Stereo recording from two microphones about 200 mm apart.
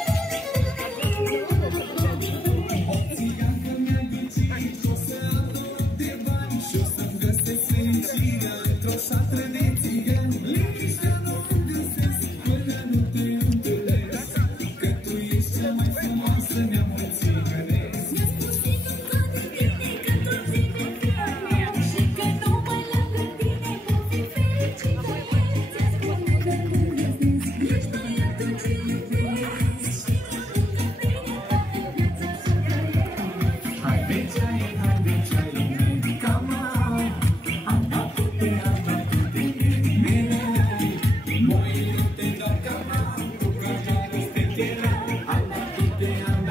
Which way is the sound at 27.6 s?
55° right (ahead or behind).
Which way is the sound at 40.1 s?
70° left (ahead or behind).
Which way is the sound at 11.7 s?
55° left (ahead or behind).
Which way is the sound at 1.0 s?
10° left (ahead or behind).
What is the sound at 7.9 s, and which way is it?
Music, 60° left (ahead or behind).